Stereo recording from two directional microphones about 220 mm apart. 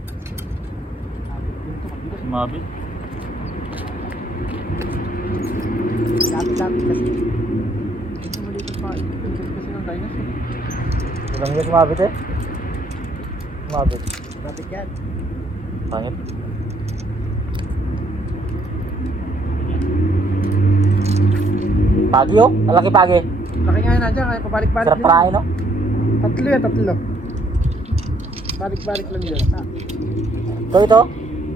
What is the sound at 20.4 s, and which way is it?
Vehicle, 40° left (ahead or behind).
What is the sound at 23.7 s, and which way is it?
Speech, 5° left (ahead or behind).